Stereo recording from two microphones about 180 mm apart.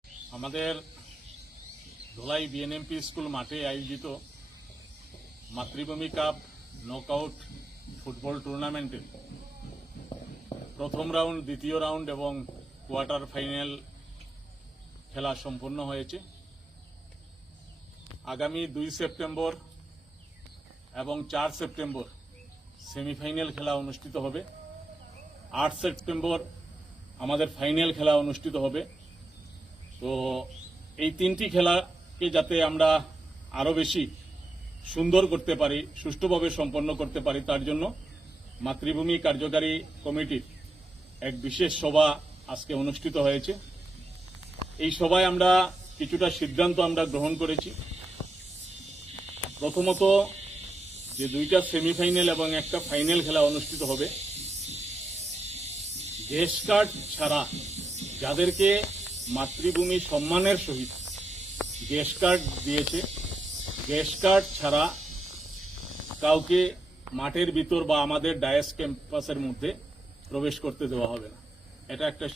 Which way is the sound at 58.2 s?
Centre (ahead or behind).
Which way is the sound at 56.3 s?
Centre (ahead or behind).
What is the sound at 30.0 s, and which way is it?
A man's voice, centre (ahead or behind).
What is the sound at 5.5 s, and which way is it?
Speech, centre (ahead or behind).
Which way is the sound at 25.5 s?
Centre (ahead or behind).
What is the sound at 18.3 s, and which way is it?
A man's voice, centre (ahead or behind).